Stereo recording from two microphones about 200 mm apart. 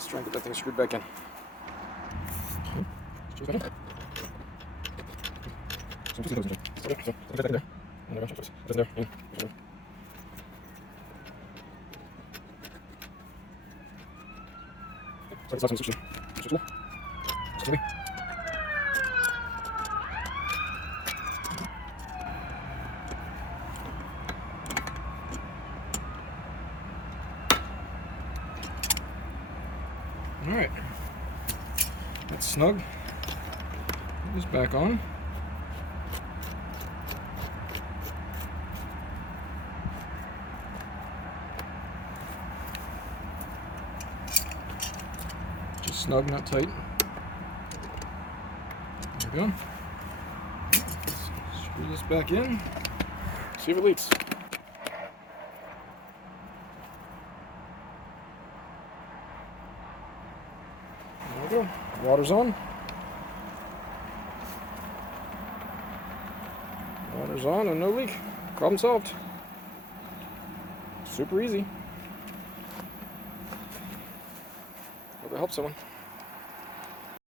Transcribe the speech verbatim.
Let's try and get that thing screwed back in. Screws back in. Some two things. Okay, so let's get that in there. And there, that's there. In. There. So it's not some sushi. Sushi. Sushi. Alright, that's snug. Put this back on. Just snug, not tight. There we go. Let's screw this back in. See if it leaks. There we go. Water's on. Water's on and no leak. Problem solved. Super easy. Hope it helps someone.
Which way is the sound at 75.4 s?
Centre (ahead or behind).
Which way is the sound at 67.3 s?
5° left (ahead or behind).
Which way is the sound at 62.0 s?
35° left (ahead or behind).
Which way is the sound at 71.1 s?
10° left (ahead or behind).